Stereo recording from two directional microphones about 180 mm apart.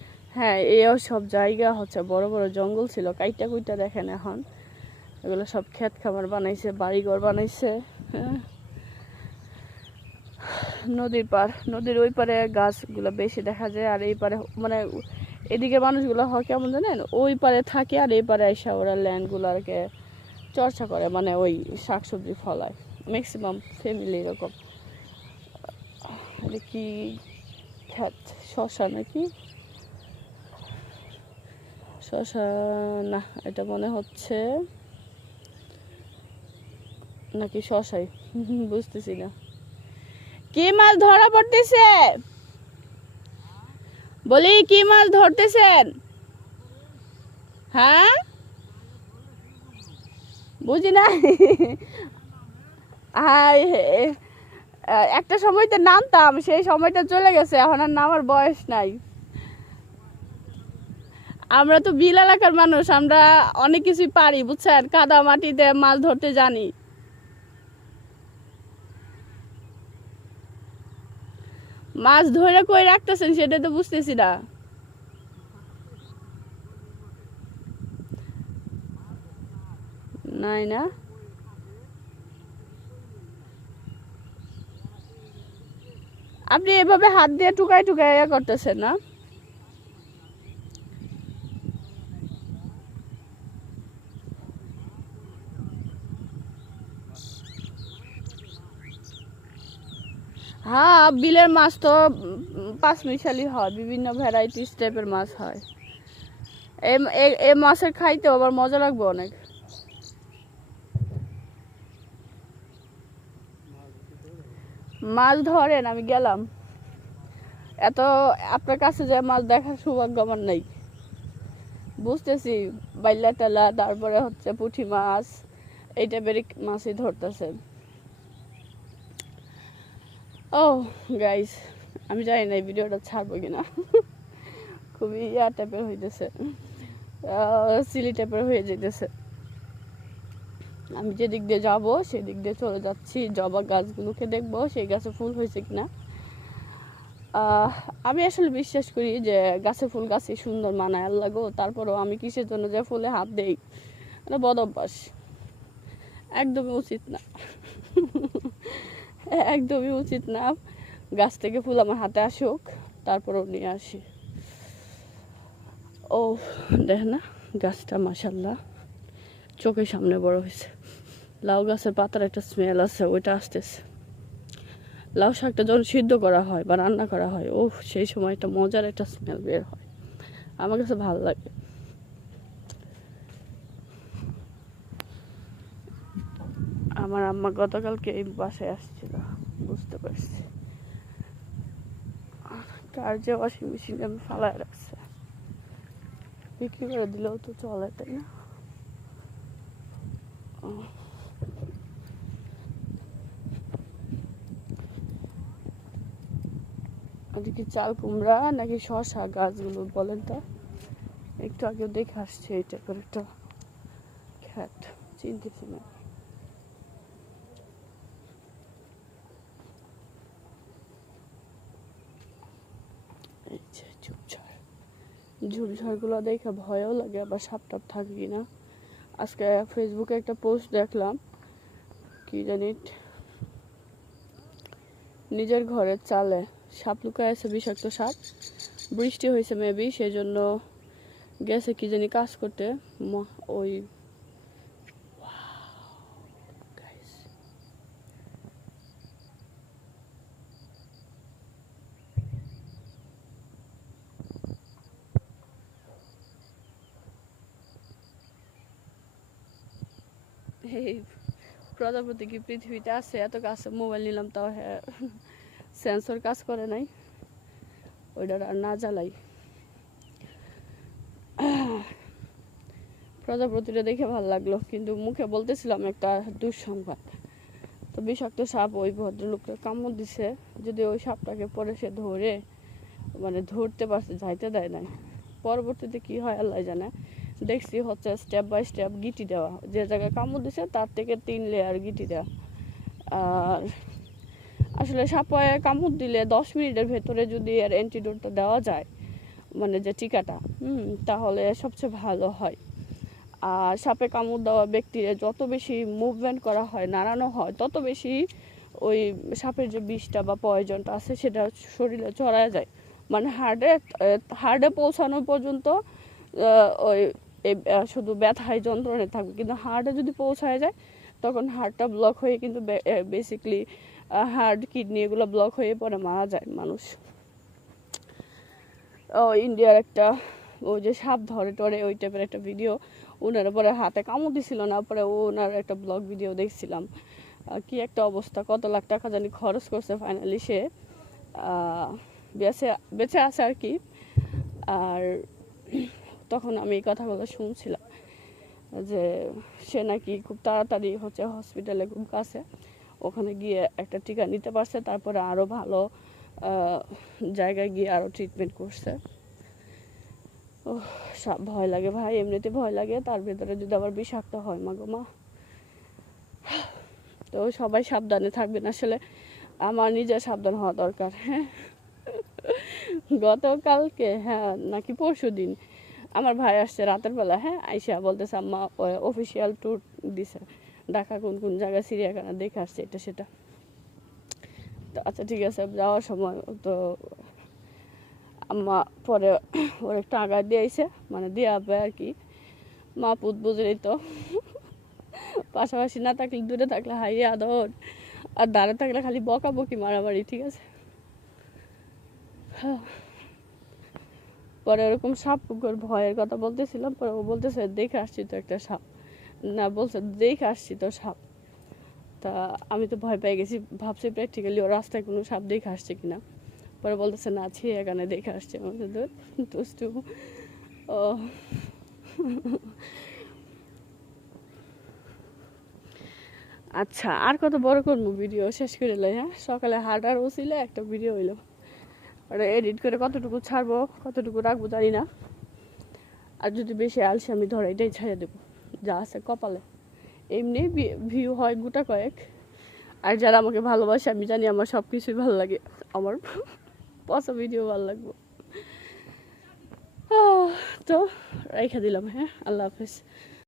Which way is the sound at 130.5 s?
25° left (ahead or behind).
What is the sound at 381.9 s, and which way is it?
Speech, 35° left (ahead or behind).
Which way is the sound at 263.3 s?
40° left (ahead or behind).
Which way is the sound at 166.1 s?
30° left (ahead or behind).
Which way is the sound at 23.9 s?
25° left (ahead or behind).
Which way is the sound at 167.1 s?
30° left (ahead or behind).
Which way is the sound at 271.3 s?
20° left (ahead or behind).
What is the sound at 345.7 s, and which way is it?
Speech, 25° left (ahead or behind).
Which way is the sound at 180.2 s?
20° left (ahead or behind).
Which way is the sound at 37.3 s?
30° left (ahead or behind).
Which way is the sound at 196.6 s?
20° left (ahead or behind).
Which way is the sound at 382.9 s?
45° left (ahead or behind).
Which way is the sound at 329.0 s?
15° left (ahead or behind).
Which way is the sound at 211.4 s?
15° left (ahead or behind).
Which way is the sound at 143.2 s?
20° left (ahead or behind).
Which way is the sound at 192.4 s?
20° left (ahead or behind).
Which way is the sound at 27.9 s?
20° left (ahead or behind).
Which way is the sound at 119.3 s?
25° left (ahead or behind).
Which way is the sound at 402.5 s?
35° left (ahead or behind).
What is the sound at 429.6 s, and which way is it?
Speech, 25° left (ahead or behind).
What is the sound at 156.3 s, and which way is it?
Speech, 30° left (ahead or behind).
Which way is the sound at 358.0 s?
30° left (ahead or behind).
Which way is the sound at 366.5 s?
30° left (ahead or behind).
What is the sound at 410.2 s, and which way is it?
A woman's voice, 35° left (ahead or behind).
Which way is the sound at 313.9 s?
20° left (ahead or behind).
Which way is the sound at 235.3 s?
20° left (ahead or behind).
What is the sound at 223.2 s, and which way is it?
Whispering, 25° left (ahead or behind).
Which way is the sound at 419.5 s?
40° left (ahead or behind).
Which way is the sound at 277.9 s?
20° left (ahead or behind).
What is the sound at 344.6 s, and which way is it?
Speech, 30° left (ahead or behind).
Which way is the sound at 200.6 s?
25° left (ahead or behind).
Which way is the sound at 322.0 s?
20° left (ahead or behind).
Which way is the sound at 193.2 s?
10° left (ahead or behind).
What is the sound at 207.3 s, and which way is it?
Speech, 20° left (ahead or behind).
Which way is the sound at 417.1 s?
40° left (ahead or behind).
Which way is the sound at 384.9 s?
35° left (ahead or behind).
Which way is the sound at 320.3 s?
35° left (ahead or behind).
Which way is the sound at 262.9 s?
30° left (ahead or behind).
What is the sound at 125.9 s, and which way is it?
Speech, 30° left (ahead or behind).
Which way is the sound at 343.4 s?
25° left (ahead or behind).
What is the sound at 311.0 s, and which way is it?
Speech, 40° left (ahead or behind).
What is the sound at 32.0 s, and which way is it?
A man's voice, 30° left (ahead or behind).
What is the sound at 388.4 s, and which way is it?
Speech, 20° left (ahead or behind).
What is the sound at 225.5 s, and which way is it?
Speech, 20° left (ahead or behind).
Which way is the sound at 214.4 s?
15° left (ahead or behind).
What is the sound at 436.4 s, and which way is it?
Speech, 20° left (ahead or behind).